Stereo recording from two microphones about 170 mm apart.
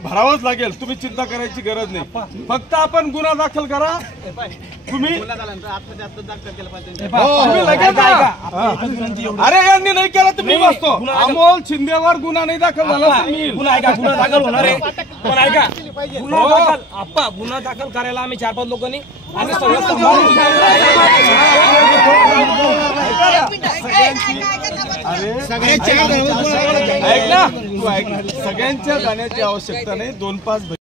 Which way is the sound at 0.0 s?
15° left (ahead or behind).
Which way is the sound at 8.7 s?
35° left (ahead or behind).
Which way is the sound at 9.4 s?
10° left (ahead or behind).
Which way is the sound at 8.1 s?
Centre (ahead or behind).